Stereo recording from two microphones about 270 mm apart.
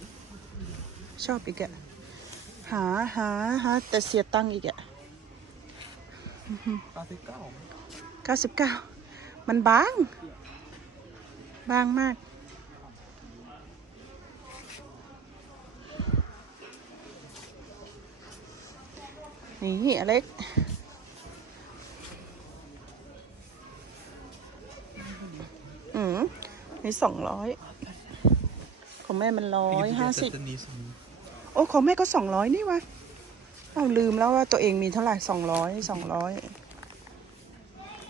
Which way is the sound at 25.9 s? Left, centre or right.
Centre.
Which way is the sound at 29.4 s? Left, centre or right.
Right.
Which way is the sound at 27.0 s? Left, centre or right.
Centre.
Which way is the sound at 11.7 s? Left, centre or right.
Centre.